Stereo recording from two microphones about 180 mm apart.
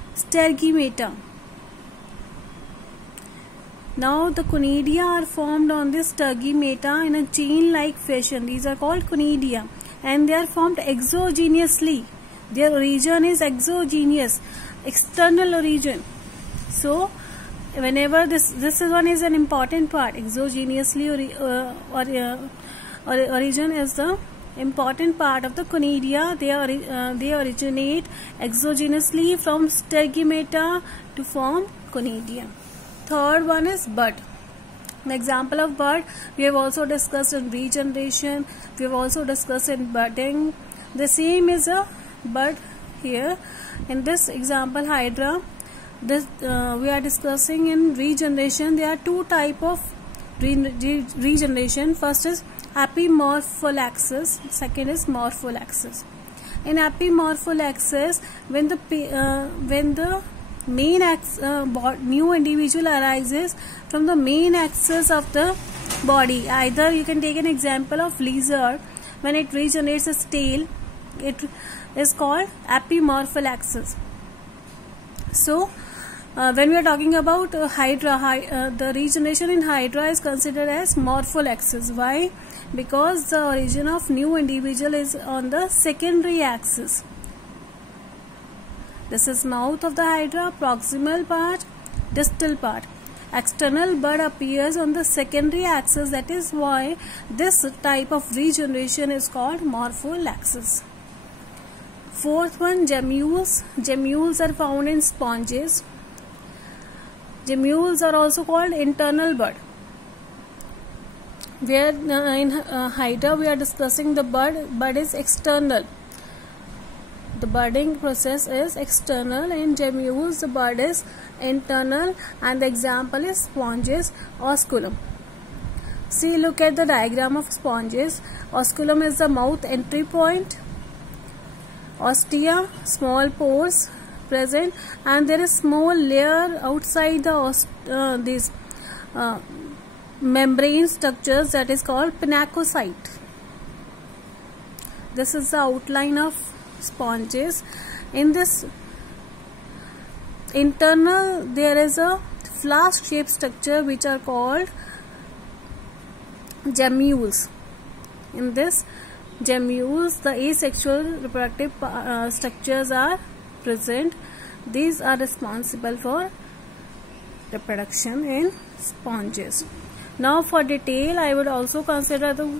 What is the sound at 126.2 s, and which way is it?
A woman's voice, 15° left (ahead or behind).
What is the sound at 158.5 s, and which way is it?
A woman's voice, 15° left (ahead or behind).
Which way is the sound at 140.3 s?
15° left (ahead or behind).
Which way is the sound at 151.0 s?
15° left (ahead or behind).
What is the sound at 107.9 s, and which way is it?
A woman's voice, 10° left (ahead or behind).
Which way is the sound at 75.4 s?
15° left (ahead or behind).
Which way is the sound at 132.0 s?
15° left (ahead or behind).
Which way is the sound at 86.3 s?
15° left (ahead or behind).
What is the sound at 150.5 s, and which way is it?
A woman's voice, 15° left (ahead or behind).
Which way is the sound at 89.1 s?
15° left (ahead or behind).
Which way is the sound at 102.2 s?
15° left (ahead or behind).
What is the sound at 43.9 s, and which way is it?
Speech, 15° left (ahead or behind).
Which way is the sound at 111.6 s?
20° left (ahead or behind).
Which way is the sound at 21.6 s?
10° left (ahead or behind).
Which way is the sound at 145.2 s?
15° left (ahead or behind).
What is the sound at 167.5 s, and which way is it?
A woman's voice, 15° left (ahead or behind).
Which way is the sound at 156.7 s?
15° left (ahead or behind).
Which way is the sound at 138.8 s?
15° left (ahead or behind).